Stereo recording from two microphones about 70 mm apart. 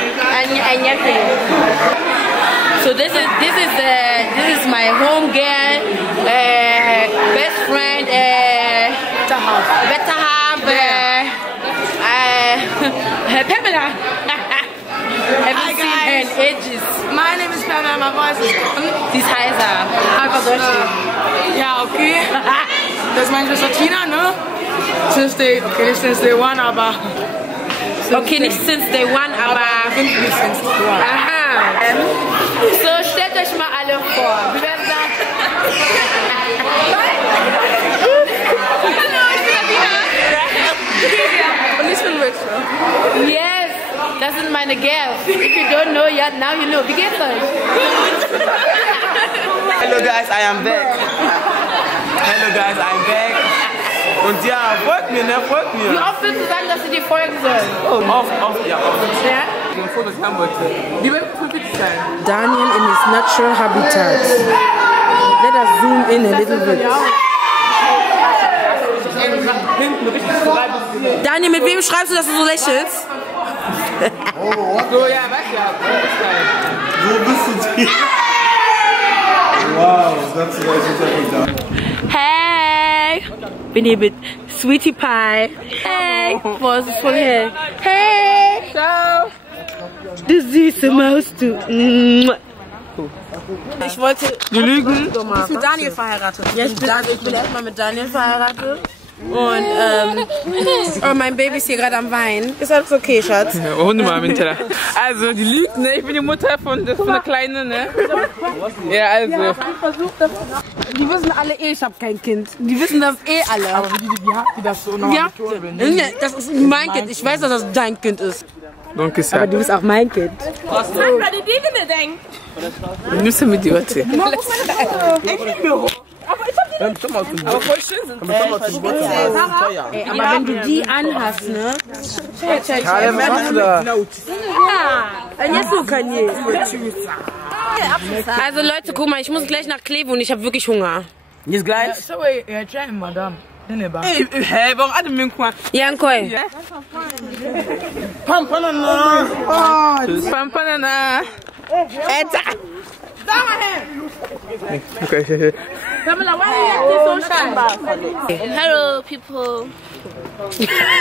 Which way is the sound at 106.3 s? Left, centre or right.
Centre.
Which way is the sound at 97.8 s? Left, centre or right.
Centre.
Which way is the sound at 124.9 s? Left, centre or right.
Right.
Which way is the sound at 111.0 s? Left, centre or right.
Left.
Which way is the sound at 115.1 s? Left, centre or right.
Centre.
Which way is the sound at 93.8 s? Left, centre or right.
Centre.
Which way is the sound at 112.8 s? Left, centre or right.
Centre.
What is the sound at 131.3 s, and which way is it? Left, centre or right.
A woman's voice, centre.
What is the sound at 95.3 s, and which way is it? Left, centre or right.
Speech, left.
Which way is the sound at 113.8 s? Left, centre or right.
Right.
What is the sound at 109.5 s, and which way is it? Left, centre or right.
Speech, left.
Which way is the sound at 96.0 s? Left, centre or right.
Left.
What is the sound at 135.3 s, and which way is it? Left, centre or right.
Speech, right.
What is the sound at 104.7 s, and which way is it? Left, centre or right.
Speech, right.